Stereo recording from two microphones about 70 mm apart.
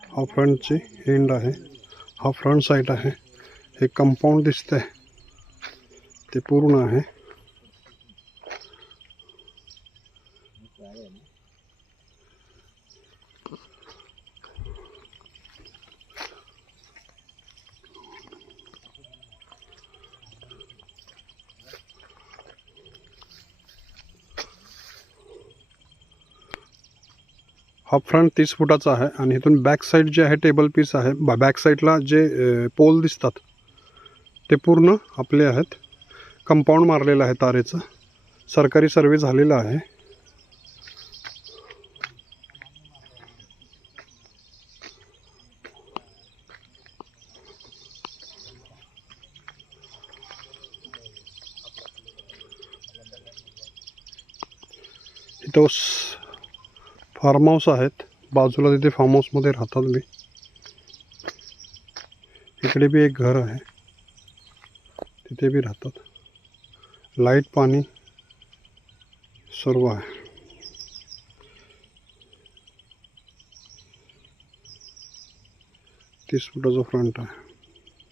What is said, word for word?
हा फ्रंटची एंड आहे, हा फ्रंट साईड आहे. हे कंपाऊंड दिसतंय ते पूर्ण आहे. हा फ्रंट तीस फुटाचा आहे आणि इथून बॅक साईड जे आहे टेबल पीस आहे. बॅक साईडला जे पोल दिसतात ते पूर्ण आपले आहेत. कंपाऊंड मारलेलं आहे तारेचं. सरकारी सर्वे झालेला आहे. इथं फार्म हाऊस आहेत बाजूला, तिथे फार्म हाऊसमध्ये राहतात मी. इकडे बी एक घर आहे, तिथे बी राहतात. लाईट पाणी सर्व आहे. तीस फुटाचा फ्रंट आहे.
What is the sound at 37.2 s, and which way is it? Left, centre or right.
Speech, centre.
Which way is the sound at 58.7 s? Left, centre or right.
Left.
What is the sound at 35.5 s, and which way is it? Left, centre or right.
Cricket, centre.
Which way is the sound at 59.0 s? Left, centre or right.
Centre.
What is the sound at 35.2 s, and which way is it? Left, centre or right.
Speech, centre.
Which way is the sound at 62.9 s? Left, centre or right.
Centre.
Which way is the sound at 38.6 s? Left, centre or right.
Centre.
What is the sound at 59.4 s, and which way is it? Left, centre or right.
Speech, centre.